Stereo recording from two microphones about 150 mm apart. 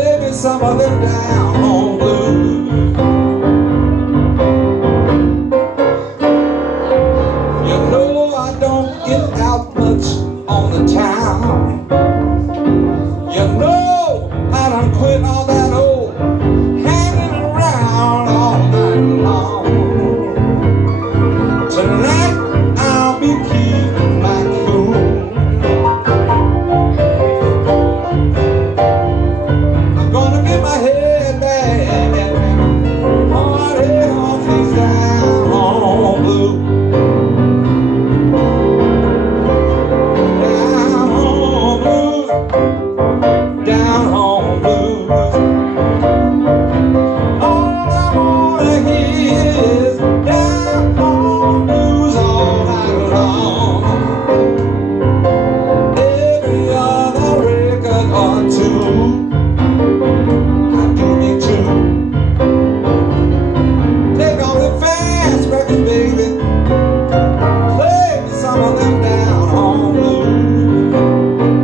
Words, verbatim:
Maybe some of them down on blues. You know I don't get out much on the town. You know I done quit all that old hanging around all night long. Tonight I'll be keeping my cool. I'm gonna get my head back, hard head off these down on blue. Down on blues, down on blues. All I wanna hear is down on blues all night long. Every other record or two I do me too. Take off the fast records, baby. Play me some of them down on blues.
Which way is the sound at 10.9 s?
20° right (ahead or behind).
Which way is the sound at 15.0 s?
20° right (ahead or behind).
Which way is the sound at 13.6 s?
20° right (ahead or behind).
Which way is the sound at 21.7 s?
20° right (ahead or behind).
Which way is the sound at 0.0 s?
20° right (ahead or behind).